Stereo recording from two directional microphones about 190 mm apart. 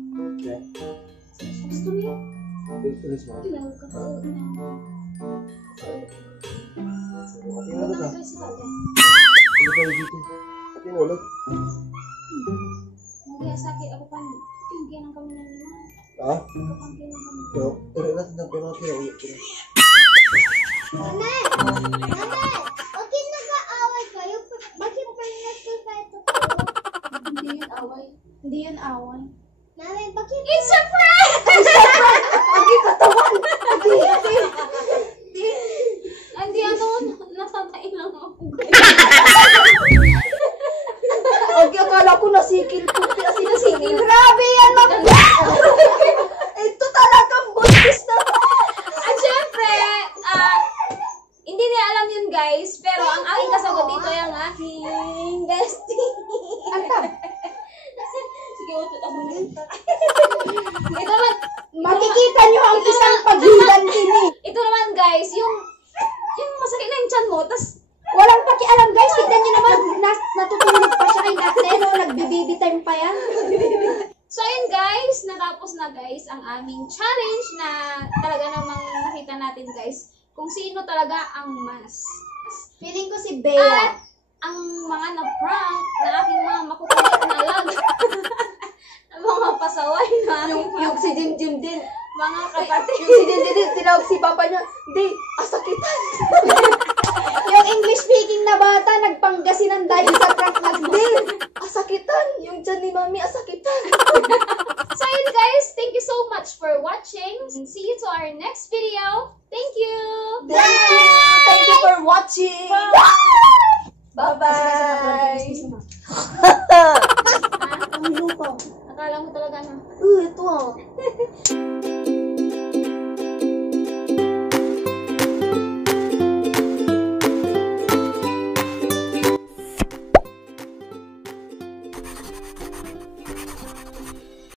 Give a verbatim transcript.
क्या तो नहीं this one biasa kayak aku kan tinggian ang kami na lima ah so pero na tanda pero kaya ulit ko Mama Mama okay nag-aaway kayo bakit pa nag-school pa ito hindi yan away hindi yan away Mama bakit it's a prank it's a prank okay katawan okay hindi ano nasatain lang ako okay, akala ko nasikil ko. Sinasikil. Grabe yan, ma'am. Ito talagang buntis na. At syempre, uh, hindi niya alam yun, guys. Pero ang aking kasagot dito yung aking bestie. Anta. Sige, utot ako yun. Ito naman. Makikita nyo ang isang paghilan din eh. Ito naman, guys, yung yung masakit na yung tiyan mo, tas walang pakialam guys, tignan nyo naman, nas, natutulog pa siya kay Natnero, nagbe-baby time pa yan. So ayun guys, natapos na guys ang aming challenge na talaga namang nakita natin guys kung sino talaga ang mas. Feeling ko si Bea. At ang mga na-prank na aking mga makukulit na lag. mga pasaway na yung, yung si Jim Jim din. Mga kapatid. Yung si Jim Jim din, tinawag si papa niya, di, asakitan. Yung English speaking na bata, nagpanggasinan dahil sa prank na din. Asakitan. Yung dyan ni Mami, asakitan. So yun guys, thank you so much for watching. See you to our next video. Thank you. Thank you. Thank you for watching. Bye-bye. Ang lupa. Akala mo talaga na. Uh, ito ah.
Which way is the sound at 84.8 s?
Centre (ahead or behind).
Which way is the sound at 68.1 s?
25° right (ahead or behind).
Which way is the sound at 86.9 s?
Centre (ahead or behind).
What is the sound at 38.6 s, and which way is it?
Music, centre (ahead or behind).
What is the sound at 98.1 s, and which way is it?
A child's voice, 25° right (ahead or behind).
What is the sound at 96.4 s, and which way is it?
Music, centre (ahead or behind).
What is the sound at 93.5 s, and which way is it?
A woman's voice, 10° left (ahead or behind).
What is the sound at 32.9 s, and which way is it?
Fowl, centre (ahead or behind).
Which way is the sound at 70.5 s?
Centre (ahead or behind).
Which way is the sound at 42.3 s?
5° left (ahead or behind).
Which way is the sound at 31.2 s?
Centre (ahead or behind).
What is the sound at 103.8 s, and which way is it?
Speech, centre (ahead or behind).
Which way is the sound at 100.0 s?
Centre (ahead or behind).